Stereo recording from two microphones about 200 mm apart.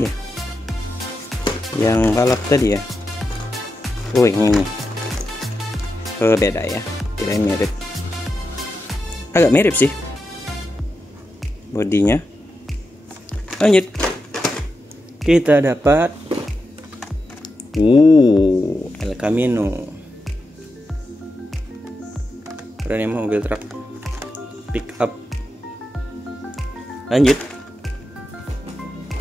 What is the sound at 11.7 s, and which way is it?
Speech, 15° left (ahead or behind).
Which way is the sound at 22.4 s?
5° right (ahead or behind).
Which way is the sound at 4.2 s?
15° left (ahead or behind).